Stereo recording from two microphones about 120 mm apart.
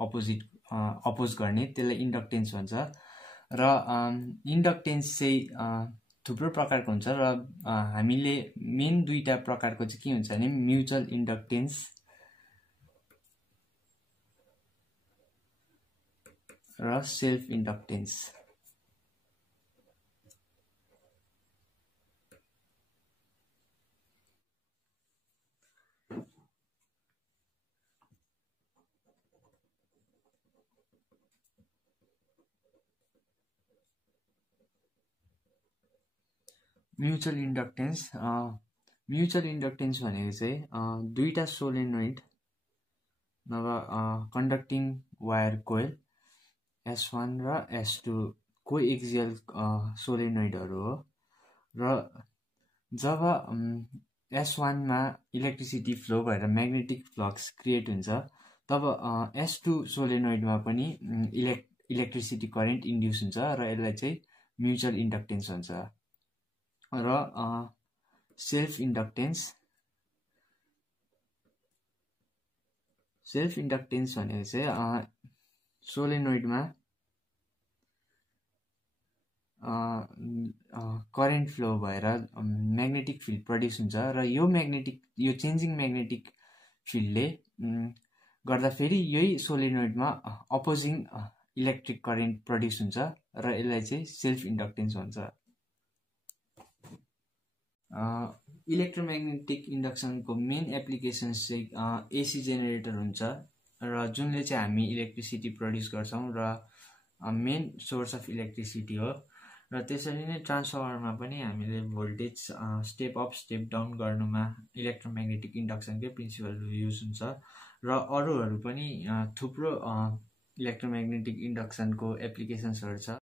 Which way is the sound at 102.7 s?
25° left (ahead or behind).